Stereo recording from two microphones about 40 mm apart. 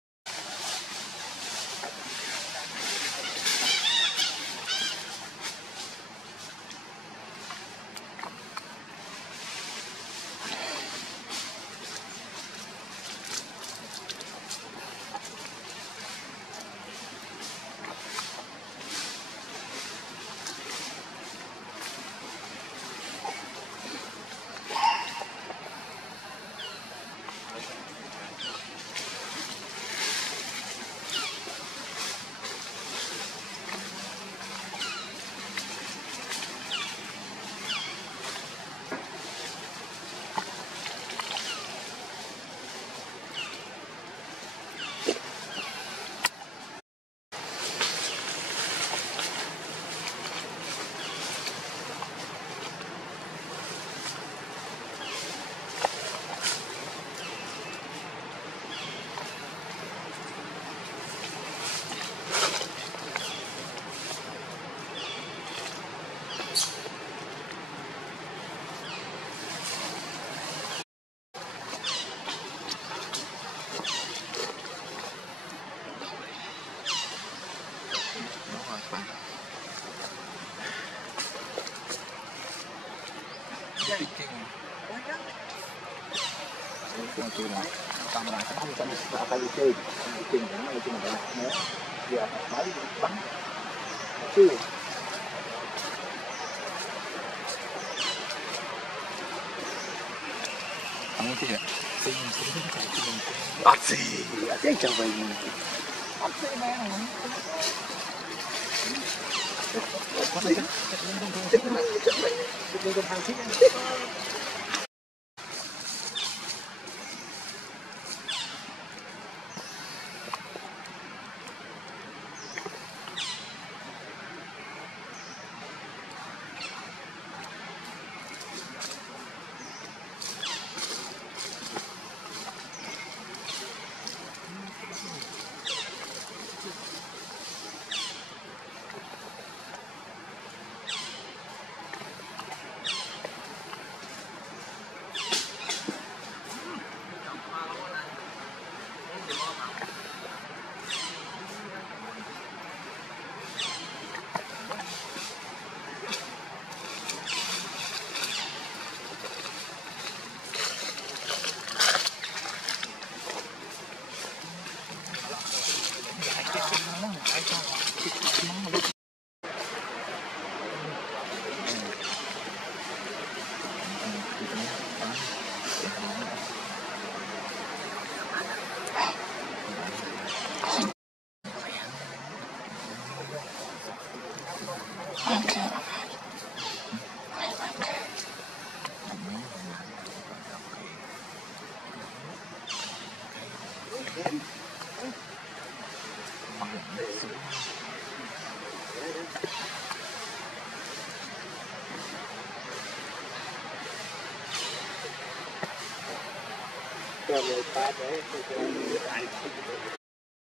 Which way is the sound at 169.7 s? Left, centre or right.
Centre.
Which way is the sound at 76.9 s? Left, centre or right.
Centre.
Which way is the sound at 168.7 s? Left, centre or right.
Left.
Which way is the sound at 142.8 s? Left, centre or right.
Centre.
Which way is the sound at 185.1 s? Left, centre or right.
Centre.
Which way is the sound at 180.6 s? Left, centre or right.
Right.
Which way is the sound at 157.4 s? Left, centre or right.
Centre.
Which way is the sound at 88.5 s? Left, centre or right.
Centre.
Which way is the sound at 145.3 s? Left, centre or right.
Centre.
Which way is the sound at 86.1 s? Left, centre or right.
Centre.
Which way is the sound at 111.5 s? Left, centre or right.
Centre.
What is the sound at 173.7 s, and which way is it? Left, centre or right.
Music, centre.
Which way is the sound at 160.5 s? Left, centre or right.
Centre.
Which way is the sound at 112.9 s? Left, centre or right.
Centre.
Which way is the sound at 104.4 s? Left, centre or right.
Centre.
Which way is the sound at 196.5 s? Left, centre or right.
Centre.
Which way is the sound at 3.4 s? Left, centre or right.
Centre.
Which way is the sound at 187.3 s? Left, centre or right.
Centre.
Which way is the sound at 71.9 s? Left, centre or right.
Centre.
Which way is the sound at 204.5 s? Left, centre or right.
Centre.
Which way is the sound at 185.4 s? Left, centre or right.
Centre.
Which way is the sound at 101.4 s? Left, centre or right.
Right.